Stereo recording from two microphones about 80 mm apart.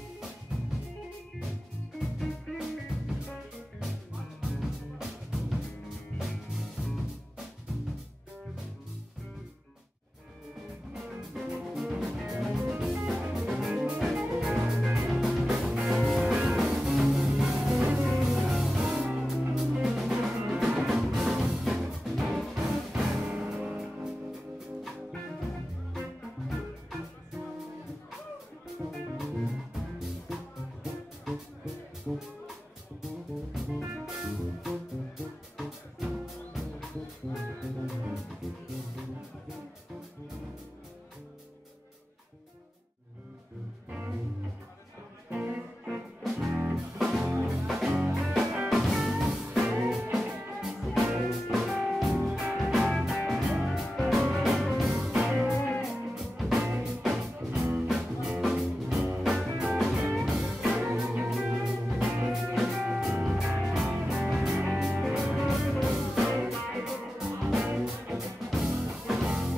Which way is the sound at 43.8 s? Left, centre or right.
Right.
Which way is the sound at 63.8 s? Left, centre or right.
Centre.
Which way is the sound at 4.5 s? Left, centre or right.
Centre.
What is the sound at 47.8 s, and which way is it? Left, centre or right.
Music, centre.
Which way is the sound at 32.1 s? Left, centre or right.
Centre.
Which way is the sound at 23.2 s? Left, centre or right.
Centre.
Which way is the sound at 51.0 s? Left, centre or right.
Centre.